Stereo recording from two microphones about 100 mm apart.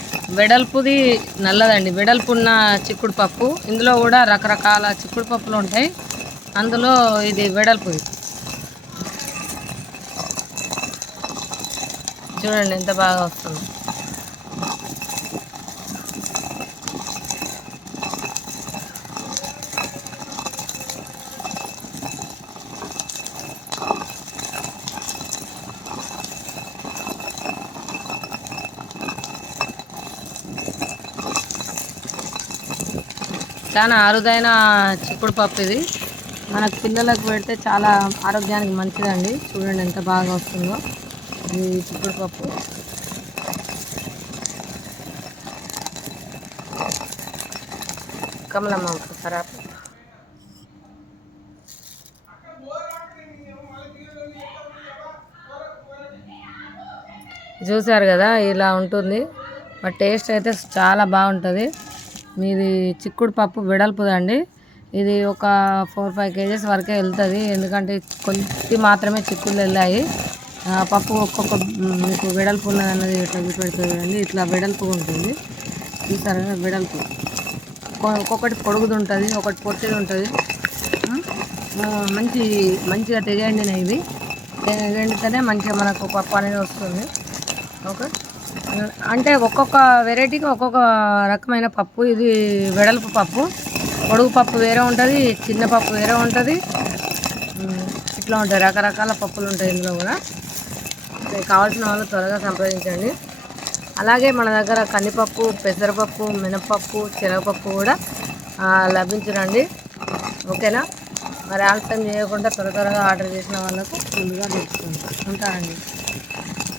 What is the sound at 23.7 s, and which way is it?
Clip-clop, 25° right (ahead or behind).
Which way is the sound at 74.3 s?
10° left (ahead or behind).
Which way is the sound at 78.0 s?
5° right (ahead or behind).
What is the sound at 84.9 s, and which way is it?
Speech, 15° left (ahead or behind).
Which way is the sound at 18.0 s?
15° right (ahead or behind).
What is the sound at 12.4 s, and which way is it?
Speech, centre (ahead or behind).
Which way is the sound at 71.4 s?
30° right (ahead or behind).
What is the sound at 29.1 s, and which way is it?
Cutlery, 20° right (ahead or behind).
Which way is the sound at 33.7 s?
10° left (ahead or behind).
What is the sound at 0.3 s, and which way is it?
Speech, centre (ahead or behind).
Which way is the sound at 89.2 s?
10° left (ahead or behind).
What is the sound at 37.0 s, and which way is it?
Speech, 5° left (ahead or behind).